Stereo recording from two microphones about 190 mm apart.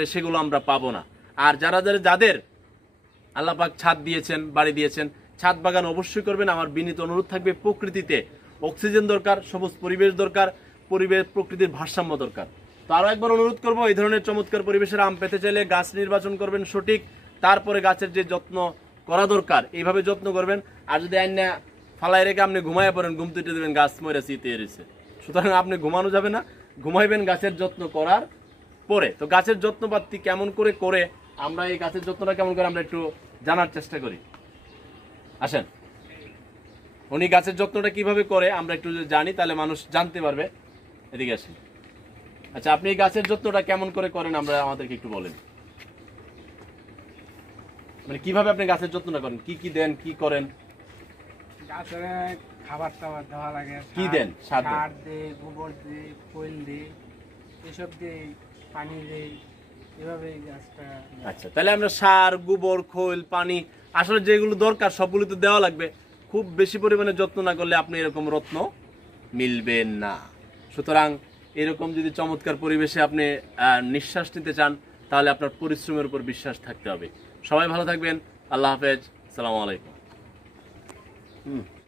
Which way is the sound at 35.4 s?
Centre (ahead or behind).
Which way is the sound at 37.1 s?
Centre (ahead or behind).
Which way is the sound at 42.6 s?
Centre (ahead or behind).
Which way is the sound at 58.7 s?
15° right (ahead or behind).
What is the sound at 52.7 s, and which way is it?
A man's voice, centre (ahead or behind).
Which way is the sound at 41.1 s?
Centre (ahead or behind).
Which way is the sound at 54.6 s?
5° right (ahead or behind).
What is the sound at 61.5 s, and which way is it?
A man's voice, 10° left (ahead or behind).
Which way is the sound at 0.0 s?
5° right (ahead or behind).